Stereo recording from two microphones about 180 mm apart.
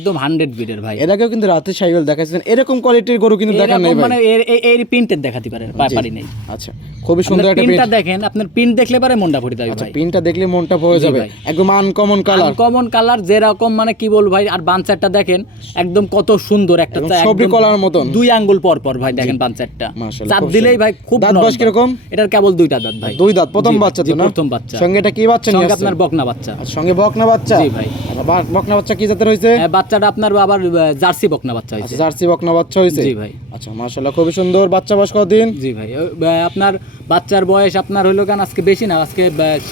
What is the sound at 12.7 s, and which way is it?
Speech, 50° left (ahead or behind).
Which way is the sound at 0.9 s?
25° left (ahead or behind).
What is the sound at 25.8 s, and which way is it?
Speech, 50° left (ahead or behind).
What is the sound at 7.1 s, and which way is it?
Speech, 30° left (ahead or behind).